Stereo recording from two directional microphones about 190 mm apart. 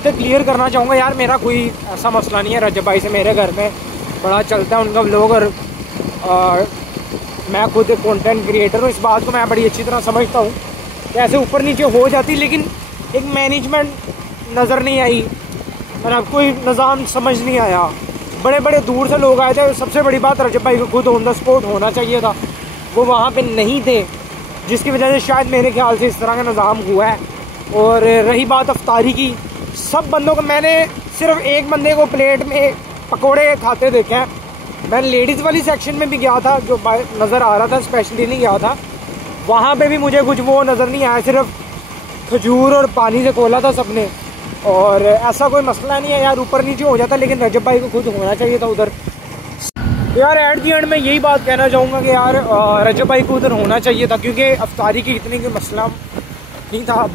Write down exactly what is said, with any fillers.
तो क्लियर करना चाहूँगा यार, मेरा कोई ऐसा मसला नहीं है रजब भाई से, मेरे घर में बड़ा चलता है उनका व्लॉग, और आ, मैं खुद कंटेंट क्रिएटर हूँ, इस बात को मैं बड़ी अच्छी तरह समझता हूँ। ऐसे ऊपर नीचे हो जाती, लेकिन एक मैनेजमेंट नज़र नहीं आई, मतलब कोई निज़ाम समझ नहीं आया। बड़े बड़े दूर से लोग आए थे, सबसे बड़ी बात रजब भाई को खुद ऑन द स्पॉट होना चाहिए था, वो वहाँ पे नहीं थे, जिसकी वजह से शायद मेरे ख्याल से इस तरह का निज़ाम हुआ है। और रही बात अफ्तारी की, सब बंदों को, मैंने सिर्फ एक बंदे को प्लेट में पकोड़े खाते देखे हैं। मैं लेडीज़ वाली सेक्शन में भी गया था, जो नज़र आ रहा था, स्पेशली नहीं गया था, वहाँ पे भी मुझे कुछ वो नज़र नहीं आया, सिर्फ खजूर और पानी से खोला था सबने। और ऐसा कोई मसला नहीं है यार, ऊपर नीचे हो जाता, लेकिन रजब भाई को खुद होना चाहिए था उधर। यार एट दी एंड में यही बात कहना चाहूँगा कि यार रजब भाई को उधर होना चाहिए था, क्योंकि अफ्तारी की इतनी कोई मसला नहीं था।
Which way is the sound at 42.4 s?
15° left (ahead or behind).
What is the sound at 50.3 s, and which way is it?
Speech, 20° left (ahead or behind).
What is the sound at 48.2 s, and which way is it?
Speech, 15° left (ahead or behind).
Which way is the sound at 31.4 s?
15° left (ahead or behind).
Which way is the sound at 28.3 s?
20° left (ahead or behind).